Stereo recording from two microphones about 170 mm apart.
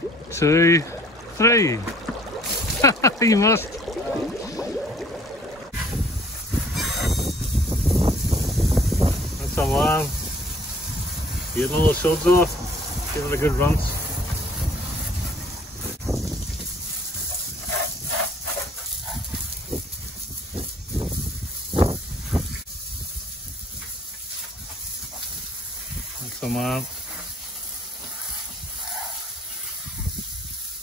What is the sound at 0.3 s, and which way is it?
Speech, 15° left (ahead or behind).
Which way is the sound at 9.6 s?
10° left (ahead or behind).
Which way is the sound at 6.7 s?
Centre (ahead or behind).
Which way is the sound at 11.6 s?
10° left (ahead or behind).